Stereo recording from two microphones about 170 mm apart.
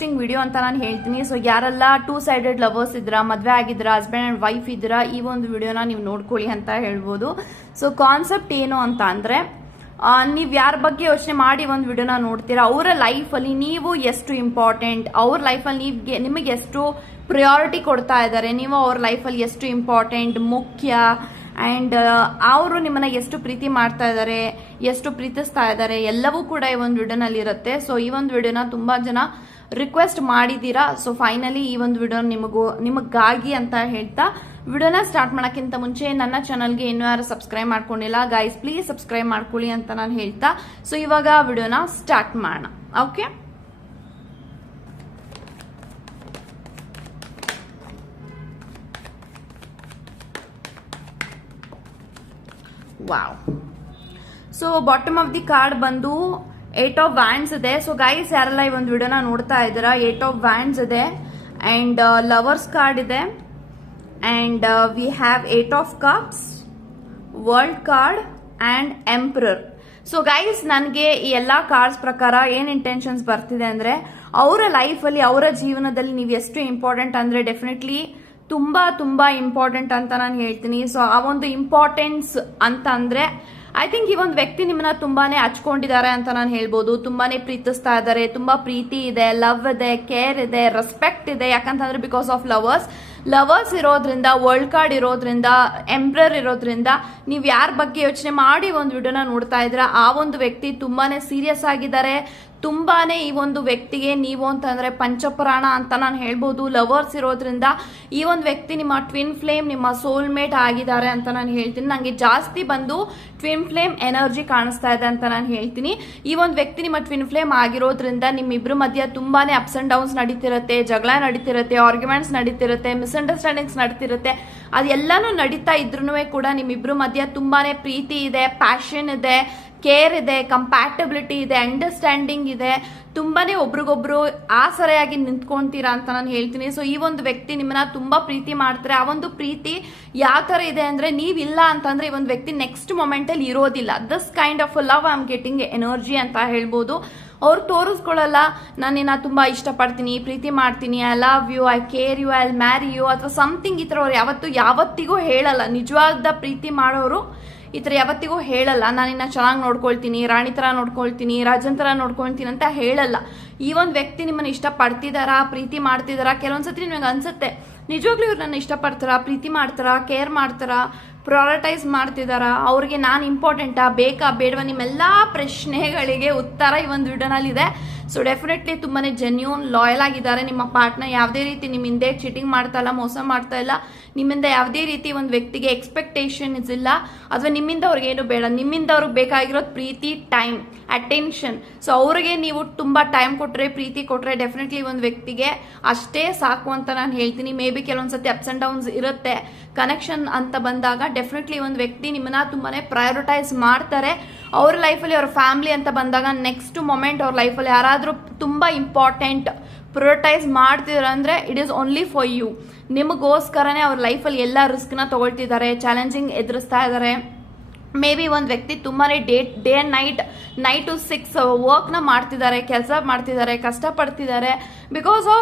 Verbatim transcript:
Video ಅಂತ ನಾನು ಹೇಳ್ತೀನಿ. ಸೊ ಯಾರೆಲ್ಲ ಟೂ ಸೈಡೆಡ್ ಲವರ್ಸ್ ಇದ್ರ, ಮದ್ವೆ ಆಗಿದ್ರ, ಹಸ್ಬೆಂಡ್ ಅಂಡ್ ವೈಫ್ ಇದ್ರ, ಈ ಒಂದು ವಿಡಿಯೋನ ನೀವು ನೋಡ್ಕೊಳ್ಳಿ ಅಂತ ಹೇಳ್ಬೋದು. ಸೊ ಕಾನ್ಸೆಪ್ಟ್ ಏನು ಅಂತ ಅಂದ್ರೆ, ನೀವ್ ಯಾರ ಬಗ್ಗೆ ಯೋಚನೆ ಮಾಡಿ ಒಂದು ವಿಡಿಯೋನ ನೋಡ್ತೀರಾ, ಅವರ ಲೈಫ್ ಅಲ್ಲಿ ನೀವು ಎಷ್ಟು ಇಂಪಾರ್ಟೆಂಟ್, ಅವ್ರ ಲೈಫ್ ಅಲ್ಲಿ ನೀವ್ಗೆ ನಿಮಗೆ ಎಷ್ಟು ಪ್ರಿಯಾರಿಟಿ ಕೊಡ್ತಾ ಇದ್ದಾರೆ, ನೀವು ಅವ್ರ ಲೈಫ್ ಅಲ್ಲಿ ಎಷ್ಟು ಇಂಪಾರ್ಟೆಂಟ್ ಮುಖ್ಯ, ಅಂಡ್ ಅವರು ನಿಮ್ಮನ್ನ ಎಷ್ಟು ಪ್ರೀತಿ ಮಾಡ್ತಾ ಇದ್ದಾರೆ, ಎಷ್ಟು ಪ್ರೀತಿಸ್ತಾ ಇದ್ದಾರೆ, ಎಲ್ಲವೂ ಕೂಡ ಈ ಒಂದು ವಿಡಿಯೋನಲ್ಲಿ ಇರುತ್ತೆ. ಸೊ ಈ ಒಂದು ವಿಡಿಯೋನ ತುಂಬಾ ಜನ ರಿಕ್ವೆಸ್ಟ್ ಮಾಡಿದೀರಾ. ಸೊ ಫೈನಲಿ ಈ ಒಂದು ವಿಡಿಯೋ ನಿಮಗೂ ನಿಮಗಾಗಿ ಅಂತ ಹೇಳ್ತಾ ವಿಡಿಯೋನ ಸ್ಟಾರ್ಟ್ ಮಾಡೋಕ್ಕಿಂತ ಮುಂಚೆ ನನ್ನ ಚಾನಲ್ಗೆ ಇನ್ನೂ ಯಾರು ಸಬ್ಸ್ಕ್ರೈಬ್ ಮಾಡ್ಕೊಂಡಿಲ್ಲ ಗೈಸ್, ಪ್ಲೀಸ್ ಸಬ್ಸ್ಕ್ರೈಬ್ ಮಾಡ್ಕೊಳ್ಳಿ ಅಂತ ನಾನು ಹೇಳ್ತಾ ಸೊ ಇವಾಗ ವಿಡಿಯೋನ ಸ್ಟಾರ್ಟ್ ಮಾಡೋಣ. Okay, wow. So bottom of the card ಬಂದು ಏಟ್ ಆಫ್ ವ್ಯಾಂಡ್ಸ್ ಇದೆ. ಸೊ ಗೈಸ್ ಯಾರೆಲ್ಲ ಈ ಒಂದು ವಿಡಿಯೋನ ನೋಡ್ತಾ ಇದ್ದೀರಾ, ಏಟ್ ಆಫ್ ವ್ಯಾಂಡ್ಸ್ ಇದೆ ಅಂಡ್ ಲವರ್ಸ್ ಕಾರ್ಡ್ ಇದೆ and we have eight of cups, world card and emperor. So guys ನನಗೆ ಈ ಎಲ್ಲಾ ಕಾರ್ಡ್ಸ್ ಪ್ರಕಾರ ಏನ್ ಇಂಟೆನ್ಷನ್ಸ್ ಬರ್ತಿದೆ ಅಂದ್ರೆ, ಅವರ ಲೈಫ್ ಅಲ್ಲಿ ಅವರ ಜೀವನದಲ್ಲಿ ನೀವು ಎಷ್ಟು ಇಂಪಾರ್ಟೆಂಟ್ ಅಂದ್ರೆ ಡೆಫಿನೆಟ್ಲಿ ತುಂಬಾ ತುಂಬಾ ಇಂಪಾರ್ಟೆಂಟ್ ಅಂತ ನಾನು ಹೇಳ್ತೀನಿ. ಸೊ ಆ ಒಂದು ಇಂಪಾರ್ಟೆನ್ಸ್ ಅಂತ ಅಂದ್ರೆ ಐ ಥಿಂಕ್ ಈ ಒಂದು ವ್ಯಕ್ತಿ ನಿಮ್ಮನ್ನ ತುಂಬಾನೇ ಹಚ್ಕೊಂಡಿದ್ದಾರೆ ಅಂತ ನಾನು ಹೇಳ್ಬೋದು. ತುಂಬಾನೇ ಪ್ರೀತಿಸ್ತಾ ಇದ್ದಾರೆ, ತುಂಬಾ ಪ್ರೀತಿ ಇದೆ, ಲವ್ ಇದೆ, ಕೇರ್ ಇದೆ, ರೆಸ್ಪೆಕ್ಟ್ ಇದೆ. ಯಾಕಂತಂದ್ರೆ ಬಿಕಾಸ್ ಆಫ್ ಲವರ್ಸ್ ಲವರ್ಸ್ ಇರೋದ್ರಿಂದ, ವರ್ಲ್ಡ್ ಕಾರ್ಡ್ ಇರೋದ್ರಿಂದ, ಎಂಪ್ರರ್ ಇರೋದ್ರಿಂದ ನೀವು ಯಾರ ಬಗ್ಗೆ ಯೋಚನೆ ಮಾಡಿ ಒಂದು ವಿಡಿಯೋನ ನೋಡ್ತಾ ಇದ್ರ, ಆ ಒಂದು ವ್ಯಕ್ತಿ ತುಂಬಾನೇ ಸೀರಿಯಸ್ ಆಗಿದ್ದಾರೆ. ತುಂಬಾನೇ ಈ ಒಂದು ವ್ಯಕ್ತಿಗೆ ನೀವು ಅಂತಂದ್ರೆ ಪಂಚಪ್ರಾಣ ಅಂತ ನಾನು ಹೇಳ್ಬೋದು. ಲವರ್ಸ್ ಇರೋದ್ರಿಂದ ಈ ಒಂದು ವ್ಯಕ್ತಿ ನಿಮ್ಮ ಟ್ವಿನ್ ಫ್ಲೇಮ್, ನಿಮ್ಮ ಸೋಲ್ಮೇಟ್ ಆಗಿದ್ದಾರೆ ಅಂತ ನಾನು ಹೇಳ್ತೀನಿ. ನಂಗೆ ಜಾಸ್ತಿ ಬಂದು ಟ್ವಿನ್ ಫ್ಲೇಮ್ ಎನರ್ಜಿ ಕಾಣಿಸ್ತಾ ಇದೆ ಅಂತ ನಾನು ಹೇಳ್ತೀನಿ. ಈ ಒಂದು ವ್ಯಕ್ತಿ ನಿಮ್ಮ ಟ್ವಿನ್ ಫ್ಲೇಮ್ ಆಗಿರೋದ್ರಿಂದ ನಿಮ್ಮಿಬ್ರು ಮಧ್ಯ ತುಂಬಾನೇ ಅಪ್ಸ್ ಅಂಡ್ ಡೌನ್ಸ್ ನಡೀತಿರುತ್ತೆ, ಜಗಳ ನಡೀತಿರುತ್ತೆ, ಆರ್ಗ್ಯುಮೆಂಟ್ಸ್ ನಡೀತಿರುತ್ತೆ, ಮಿಸ್ಅಂಡರ್ಸ್ಟ್ಯಾಂಡಿಂಗ್ಸ್ ನಡೀತಿರುತ್ತೆ. ಅದೆಲ್ಲಾನು ನಡೀತಾ ಇದ್ರೂ ಕೂಡ ನಿಮ್ಮಿಬ್ರು ಮಧ್ಯ ತುಂಬಾನೇ ಪ್ರೀತಿ ಇದೆ, ಪ್ಯಾಷನ್ ಇದೆ, ಕೇರ್ ಇದೆ, ಕಂಪ್ಯಾಟಬಿಲಿಟಿ ಇದೆ, ಅಂಡರ್ಸ್ಟ್ಯಾಂಡಿಂಗ್ ಇದೆ. ತುಂಬಾನೇ ಒಬ್ರಿಗೊಬ್ರು ಆಸರೆಯಾಗಿ ನಿಂತ್ಕೊಂತೀರಾ ಅಂತ ನಾನು ಹೇಳ್ತೀನಿ. ಸೊ ಈ ಒಂದು ವ್ಯಕ್ತಿ ನಿಮ್ಮನ್ನ ತುಂಬಾ ಪ್ರೀತಿ ಮಾಡ್ತಾರೆ. ಆ ಒಂದು ಪ್ರೀತಿ ಯಾವ ತರ ಇದೆ ಅಂದ್ರೆ, ನೀವಿಲ್ಲ ಅಂತಂದ್ರೆ ಈ ಒಂದು ವ್ಯಕ್ತಿ ನೆಕ್ಸ್ಟ್ ಮೊಮೆಂಟ್ ಅಲ್ಲಿ ಇರೋದಿಲ್ಲ. This kind of love I am getting energy ಅಂತ ಹೇಳ್ಬೋದು. ಅವ್ರು ತೋರಿಸ್ಕೊಳ್ಳಲ್ಲ ನಾನು ನಿನ್ನ ತುಂಬಾ ಇಷ್ಟಪಡ್ತೀನಿ, ಪ್ರೀತಿ ಮಾಡ್ತೀನಿ, I love you, I care you, I marry you ಅಥವಾ ಸಮಥಿಂಗ್ ಈ ತರ ಅವ್ರು ಯಾವತ್ತು ಯಾವತ್ತಿಗೂ ಹೇಳಲ್ಲ. ನಿಜವಾದ ಪ್ರೀತಿ ಮಾಡೋರು ಈ ತರ ಯಾವತ್ತಿಗೂ ಹೇಳಲ್ಲ, ನಾನಿನ್ನ ಚೆನ್ನಾಗಿ ನೋಡ್ಕೊಳ್ತೀನಿ, ರಾಣಿ ತರ ನೋಡ್ಕೊಳ್ತೀನಿ, ರಾಜನ್ ತರ ನೋಡ್ಕೊಳ್ತೀನಿ ಅಂತ ಹೇಳಲ್ಲ. ಈ ಒಂದು ವ್ಯಕ್ತಿ ನಿಮ್ಮನ್ನ ಇಷ್ಟ ಪಡ್ತಿದಾರಾ, ಪ್ರೀತಿ ಮಾಡ್ತಿದಾರಾ, ಕೆಲವೊಂದ್ಸತಿ ನಿಮಗೆ ಅನ್ಸುತ್ತೆ ನಿಜವಾಗ್ಲೂ ಇವ್ರು ನನ್ನ ಇಷ್ಟಪಡ್ತಾರ, ಪ್ರೀತಿ ಮಾಡ್ತಾರ, ಕೇರ್ ಮಾಡ್ತಾರ, ಪ್ರಯಾರಿಟೈಸ್ ಮಾಡ್ತಿದಾರ, ಅವ್ರಿಗೆ ನಾನು ಇಂಪಾರ್ಟೆಂಟಾ, ಬೇಕಾ, ಬೇಡವಾ, ನಿಮ್ಮೆಲ್ಲಾ ಪ್ರಶ್ನೆಗಳಿಗೆ ಉತ್ತರ ಈ ಒಂದು ವಿಡಿಯೋನಲ್ಲಿ ಇದೆ. ಸೊ ಡೆಫಿನೆಟ್ಲಿ ತುಂಬಾನೇ ಜೆನ್ಯೂನ್, ಲಾಯಲ್ ಆಗಿದ್ದಾರೆ ನಿಮ್ಮ ಪಾರ್ಟ್ನರ್. ಯಾವುದೇ ರೀತಿ ನಿಮ್ಮಿಂದ ಚೀಟಿಂಗ್ ಮಾಡ್ತಾ ಇಲ್ಲ, ಮೋಸ ಮಾಡ್ತಾ ಇಲ್ಲ. ನಿಮ್ಮಿಂದ ಯಾವುದೇ ರೀತಿ ಒಂದು ವ್ಯಕ್ತಿಗೆ ಎಕ್ಸ್ಪೆಕ್ಟೇಷನ್ಸ್ ಇಲ್ಲ, ಅಥವಾ ನಿಮ್ಮಿಂದ ಅವ್ರಿಗೆ ಏನು ಬೇಡ. ನಿಮ್ಮಿಂದ ಅವ್ರಿಗೆ ಬೇಕಾಗಿರೋದು ಪ್ರೀತಿ, ಟೈಮ್, ಅಟೆನ್ಷನ್. ಸೊ ಅವ್ರಿಗೆ ನೀವು ತುಂಬಾ ಟೈಮ್ ಕೊಟ್ರೆ, ಪ್ರೀತಿ ಕೊಟ್ರೆ ಡೆಫಿನೆಟ್ಲಿ ಒಂದು ವ್ಯಕ್ತಿಗೆ ಅಷ್ಟೇ ಸಾಕು ಅಂತ ನಾನು ಹೇಳ್ತೀನಿ. May be ಕೆಲವೊಂದ್ಸತಿ ups and downs ಇರುತ್ತೆ ಕನೆಕ್ಷನ್ ಅಂತ ಬಂದಾಗ, ಡೆಫಿನೆಟ್ಲಿ ಒಂದು ವ್ಯಕ್ತಿ ನಿಮ್ಮನ್ನ ತುಂಬಾನೇ ಪ್ರಯಾರಿಟೈಸ್ ಮಾಡ್ತಾರೆ. ಅವ್ರ ಲೈಫಲ್ಲಿ ಅವ್ರ ಫ್ಯಾಮಿಲಿ ಅಂತ ಬಂದಾಗ ನೆಕ್ಸ್ಟ್ ಮೊಮೆಂಟ್ ಅವ್ರ ಲೈಫಲ್ಲಿ ಯಾರಾದ್ರೂ ತುಂಬಾ ಇಂಪಾರ್ಟೆಂಟ್ ಪ್ರಯಾರಿಟೈಸ್ ಮಾಡ್ತಿದಾರೆ ಅಂದ್ರೆ it is only for you. ನಿಮಗೋಸ್ಕರನೇ ಅವ್ರ ಲೈಫಲ್ಲಿ ಎಲ್ಲ ರಿಸ್ಕ್ ನ ತಗೊಳ್ತಿದ್ದಾರೆ, ಚಾಲೆಂಜಿಂಗ್ ಎದುರಿಸ್ತಾ ಇದ್ದಾರೆ. ಮೇ ಬಿ ಒಂದು ವ್ಯಕ್ತಿ ತುಂಬಾನೇ day day and night night to six work ನ ಮಾಡ್ತಿದ್ದಾರೆ, ಕೆಲಸ ಮಾಡ್ತಿದ್ದಾರೆ, ಕಷ್ಟಪಡ್ತಿದ್ದಾರೆ. Because of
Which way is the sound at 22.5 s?
10° left (ahead or behind).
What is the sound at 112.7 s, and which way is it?
A woman's voice, centre (ahead or behind).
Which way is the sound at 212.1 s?
10° left (ahead or behind).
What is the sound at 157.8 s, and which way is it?
A woman's voice, centre (ahead or behind).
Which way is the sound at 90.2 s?
10° right (ahead or behind).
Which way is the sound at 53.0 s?
20° left (ahead or behind).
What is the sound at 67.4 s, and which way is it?
Music, 10° left (ahead or behind).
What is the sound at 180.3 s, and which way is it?
A woman's voice, 5° right (ahead or behind).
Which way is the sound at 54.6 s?
20° left (ahead or behind).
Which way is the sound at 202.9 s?
Centre (ahead or behind).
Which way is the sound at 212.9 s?
5° right (ahead or behind).